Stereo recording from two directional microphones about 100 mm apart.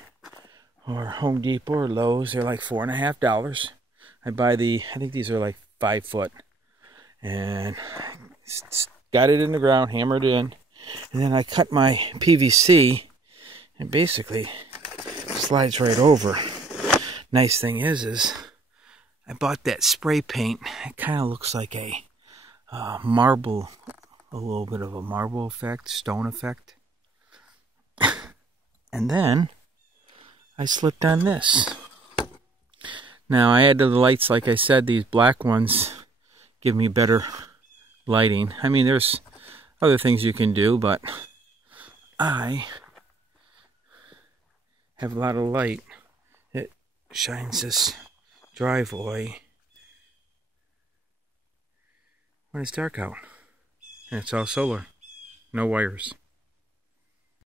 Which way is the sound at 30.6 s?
45° right (ahead or behind).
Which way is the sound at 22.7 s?
55° right (ahead or behind).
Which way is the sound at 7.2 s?
55° right (ahead or behind).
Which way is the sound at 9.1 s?
50° right (ahead or behind).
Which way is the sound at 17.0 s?
60° right (ahead or behind).